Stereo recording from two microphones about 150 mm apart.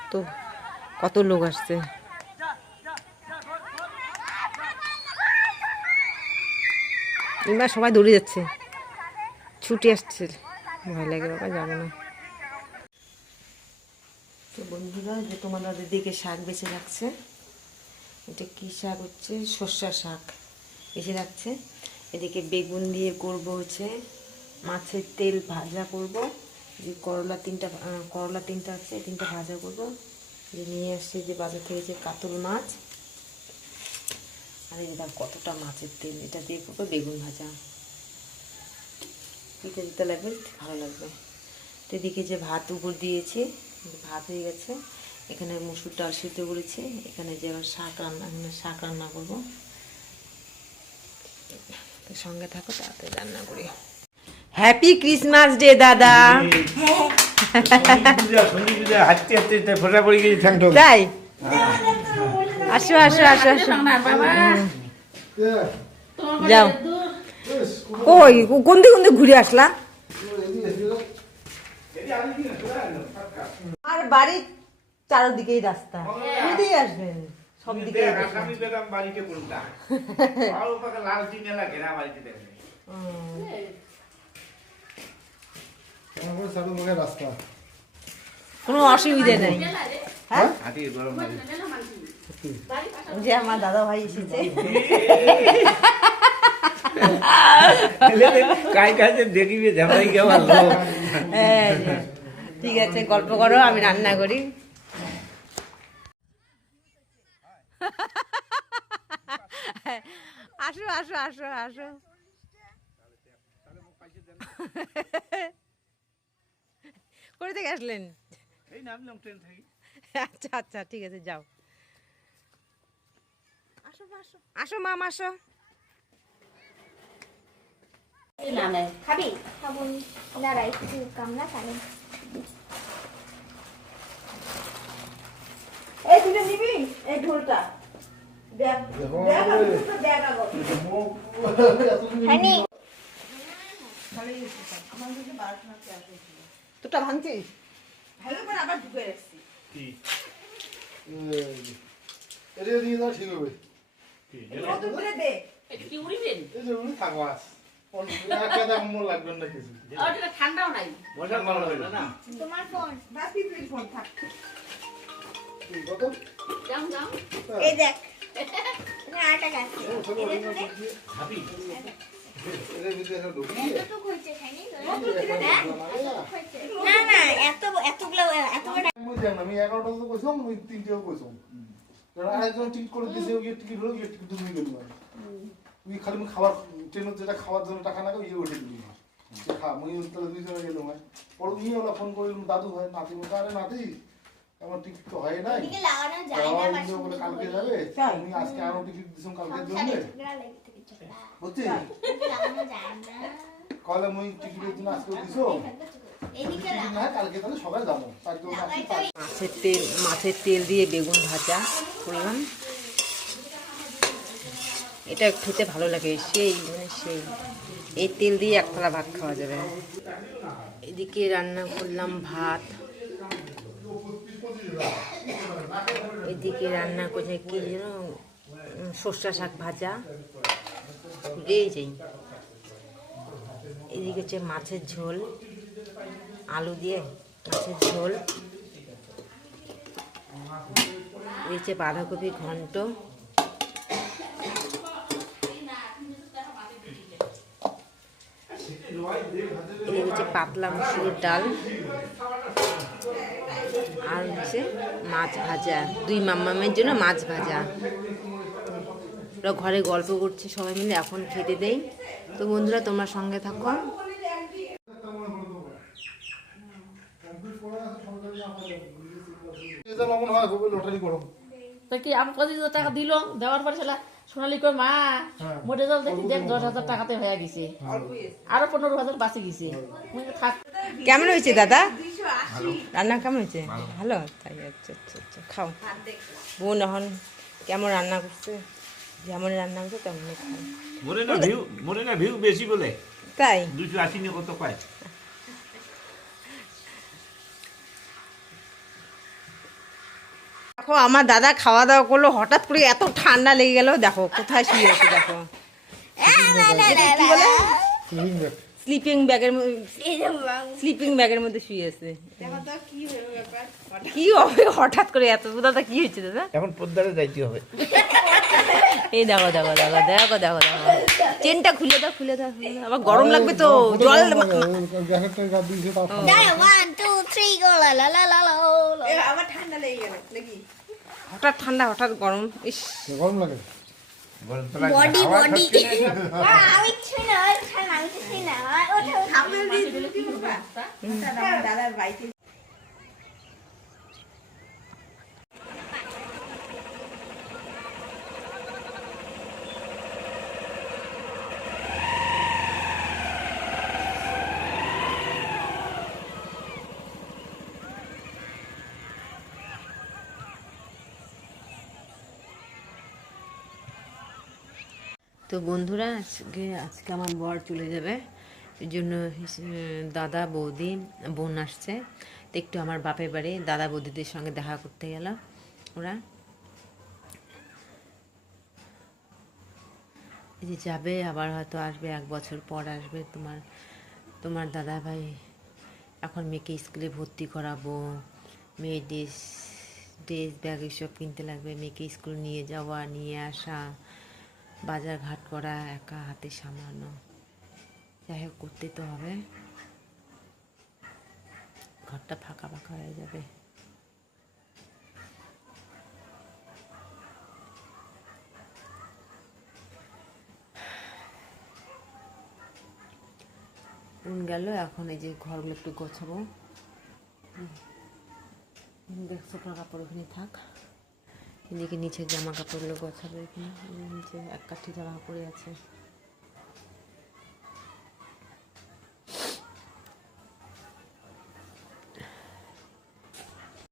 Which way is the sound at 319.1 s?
5° right (ahead or behind).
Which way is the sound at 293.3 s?
Centre (ahead or behind).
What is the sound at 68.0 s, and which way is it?
A woman's voice, 10° left (ahead or behind).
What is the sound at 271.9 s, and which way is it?
A woman's voice, 30° right (ahead or behind).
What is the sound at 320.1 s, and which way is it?
Speech, 5° right (ahead or behind).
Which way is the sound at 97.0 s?
15° left (ahead or behind).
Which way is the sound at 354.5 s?
10° left (ahead or behind).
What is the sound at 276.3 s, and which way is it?
A woman's voice, 25° right (ahead or behind).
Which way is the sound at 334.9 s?
70° left (ahead or behind).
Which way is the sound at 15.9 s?
20° left (ahead or behind).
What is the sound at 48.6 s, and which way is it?
Speech, 25° left (ahead or behind).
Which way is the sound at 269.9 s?
40° left (ahead or behind).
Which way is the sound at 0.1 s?
5° left (ahead or behind).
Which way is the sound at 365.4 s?
5° right (ahead or behind).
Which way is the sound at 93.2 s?
10° left (ahead or behind).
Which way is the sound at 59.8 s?
5° left (ahead or behind).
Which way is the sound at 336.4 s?
30° right (ahead or behind).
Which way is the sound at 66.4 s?
10° left (ahead or behind).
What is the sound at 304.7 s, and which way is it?
Speech, 90° left.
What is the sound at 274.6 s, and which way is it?
A woman's voice, 25° right (ahead or behind).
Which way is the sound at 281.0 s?
Centre (ahead or behind).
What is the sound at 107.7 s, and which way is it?
Snicker, 5° left (ahead or behind).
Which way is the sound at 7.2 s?
5° left (ahead or behind).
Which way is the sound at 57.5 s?
5° left (ahead or behind).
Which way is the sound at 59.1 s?
15° left (ahead or behind).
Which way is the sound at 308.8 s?
Centre (ahead or behind).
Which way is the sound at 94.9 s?
15° left (ahead or behind).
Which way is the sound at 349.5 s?
10° right (ahead or behind).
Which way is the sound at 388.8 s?
Centre (ahead or behind).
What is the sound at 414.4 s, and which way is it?
Speech, 15° left (ahead or behind).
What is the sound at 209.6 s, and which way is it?
Stir, centre (ahead or behind).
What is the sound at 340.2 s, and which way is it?
Speech, 90° left.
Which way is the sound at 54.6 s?
Centre (ahead or behind).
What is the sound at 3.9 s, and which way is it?
Screaming, centre (ahead or behind).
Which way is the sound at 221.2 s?
5° right (ahead or behind).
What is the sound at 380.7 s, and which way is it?
Speech, 5° left (ahead or behind).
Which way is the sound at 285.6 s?
5° right (ahead or behind).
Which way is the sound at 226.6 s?
10° left (ahead or behind).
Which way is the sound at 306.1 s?
65° left (ahead or behind).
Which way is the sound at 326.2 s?
45° left (ahead or behind).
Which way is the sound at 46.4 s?
20° left (ahead or behind).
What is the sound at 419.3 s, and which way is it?
Speech, 30° left (ahead or behind).